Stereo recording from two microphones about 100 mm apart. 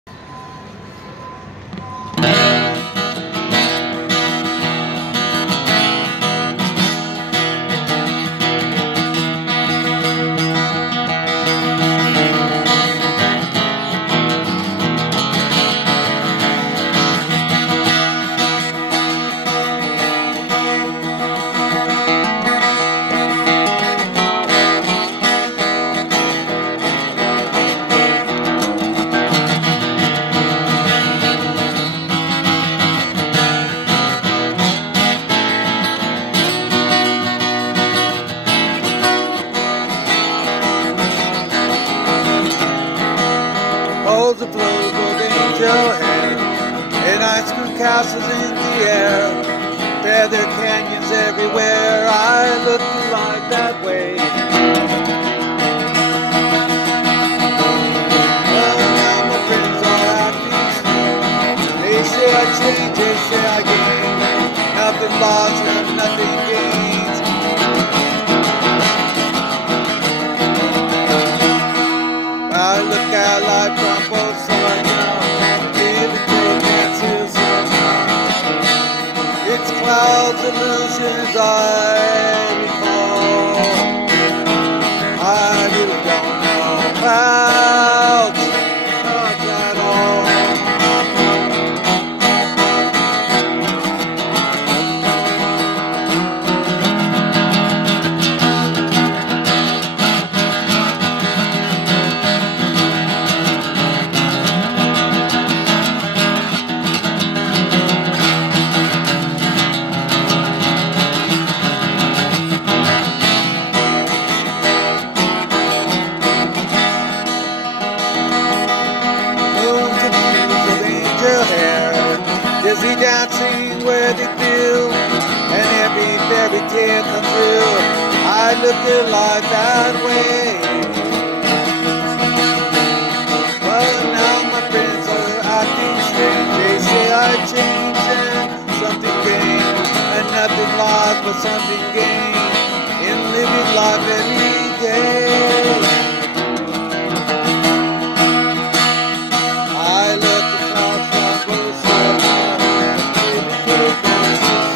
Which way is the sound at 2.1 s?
60° left (ahead or behind).